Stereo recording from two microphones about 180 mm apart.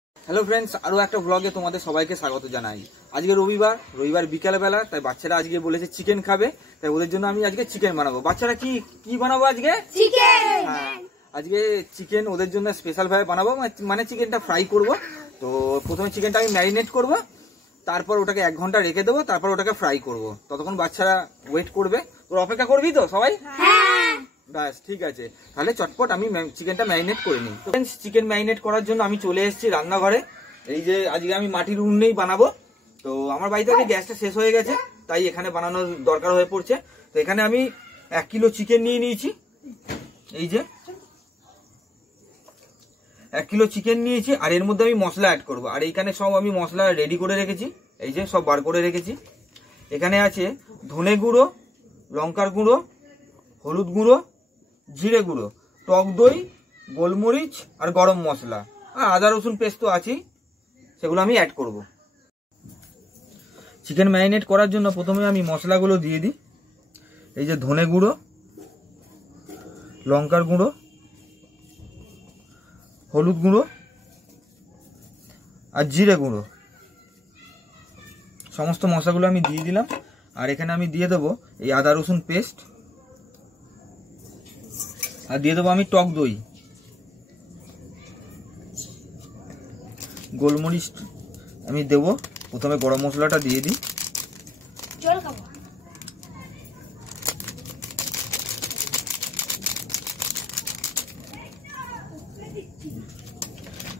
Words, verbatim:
Hello friends, আরও একটা ব্লগে তোমাদের সবাইকে স্বাগত জানাই। আজকে রবিবার রবিবার বিকালবেলা, তাই বাচ্চারা আজকে বলেছে চিকেন খাবে, তাই ওদের জন্য আমি আজকে চিকেন বানাবো। বাচ্চারা কি কি বানাবো আজকে? চিকেন। হ্যাঁ, আজকে চিকেন ওদের জন্য স্পেশাল ভাবে বানাবো, মানে চিকেনটা ফ্রাই করব। তো প্রথমে চিকেনটা আমি ম্যারিনেট করব, তারপর ওটাকে এক ঘন্টা রেখে দেবো, তারপর ওটাকে ফ্রাই করব। ততক্ষণ বাচ্চারা ওয়েট করবে। তোর অপেক্ষা করবি তো সবাই? হ্যাঁ। ব্যাস ঠিক আছে, তাহলে চটপট আমি চিকেনটা ম্যারিনেট করে নিই। ফ্রেন্ডস, চিকেন ম্যারিনেট করার জন্য আমি চলে এসেছি রান্নাঘরে। এই যে আজকে আমি মাটির উনুনেই বানাবো। তো আমার বাড়িতে আগে গ্যাসটা শেষ হয়ে গেছে, তাই এখানে বানানোর দরকার হয়ে পড়ছে। তো এখানে আমি এক কিলো চিকেন নিয়ে নিয়েছি। এই যে এক কিলো চিকেন নিয়েছি, আর এর মধ্যে আমি মশলা অ্যাড করবো। আর এইখানে সব আমি মশলা রেডি করে রেখেছি, এই যে সব বার করে রেখেছি। এখানে আছে ধনে গুঁড়ো, লঙ্কার গুঁড়ো, হলুদ গুঁড়ো, জিরে গুঁড়ো, টক দই, গোলমরিচ আর গরম মশলা, আর আদা রসুন পেস্ট তো আছেই, সেগুলো আমি অ্যাড করব। চিকেন ম্যারিনেট করার জন্য প্রথমে আমি মশলাগুলো দিয়ে দিই। এই যে ধনে গুঁড়ো, লঙ্কার গুঁড়ো, হলুদ গুঁড়ো আর জিরে গুঁড়ো, সমস্ত মশলাগুলো আমি দিয়ে দিলাম। আর এখানে আমি দিয়ে দেবো এই আদা রসুন পেস্ট, আর দিয়ে দেবো আমি টক দই, গোলমরিচ আমি দেবো। প্রথমে গরম মশলাটা দিয়ে দিই।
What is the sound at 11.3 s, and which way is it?
A man's voice, 20° left (ahead or behind).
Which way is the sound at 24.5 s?
20° left (ahead or behind).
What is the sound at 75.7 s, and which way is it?
Speech, 10° right (ahead or behind).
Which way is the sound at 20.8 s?
20° left (ahead or behind).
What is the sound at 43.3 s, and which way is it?
Speech, centre (ahead or behind).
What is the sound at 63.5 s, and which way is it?
Speech, centre (ahead or behind).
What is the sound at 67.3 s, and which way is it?
Speech, 10° right (ahead or behind).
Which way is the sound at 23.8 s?
Centre (ahead or behind).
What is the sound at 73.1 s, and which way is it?
Speech, 10° right (ahead or behind).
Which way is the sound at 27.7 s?
Centre (ahead or behind).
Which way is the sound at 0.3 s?
25° left (ahead or behind).